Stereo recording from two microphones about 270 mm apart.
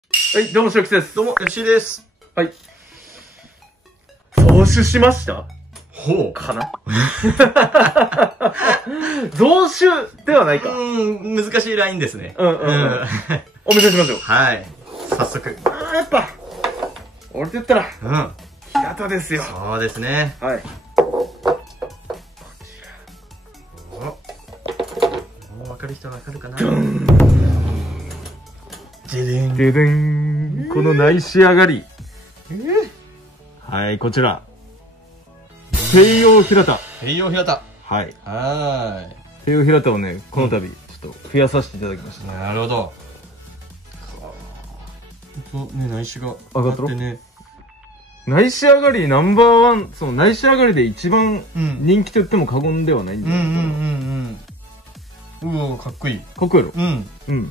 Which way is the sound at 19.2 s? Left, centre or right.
Centre.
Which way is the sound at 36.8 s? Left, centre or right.
Centre.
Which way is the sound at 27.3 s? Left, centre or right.
Centre.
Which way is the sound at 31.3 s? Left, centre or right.
Centre.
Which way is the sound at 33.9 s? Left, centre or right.
Centre.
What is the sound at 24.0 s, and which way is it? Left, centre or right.
Dishes, centre.